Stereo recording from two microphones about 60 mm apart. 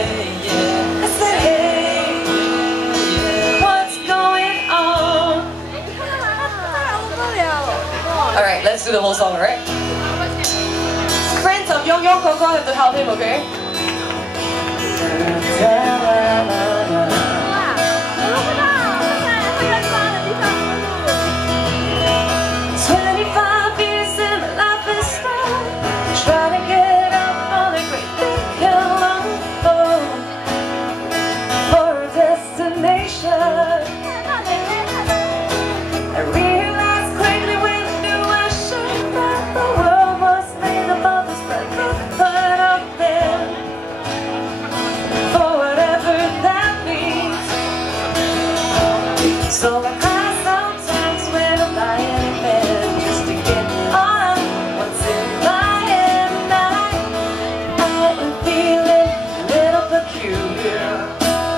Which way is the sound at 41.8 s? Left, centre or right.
Centre.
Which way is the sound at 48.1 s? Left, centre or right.
Centre.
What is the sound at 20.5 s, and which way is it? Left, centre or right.
Music, centre.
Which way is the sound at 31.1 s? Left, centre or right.
Centre.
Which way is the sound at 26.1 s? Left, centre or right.
Centre.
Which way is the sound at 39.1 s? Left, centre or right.
Centre.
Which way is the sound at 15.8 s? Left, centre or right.
Centre.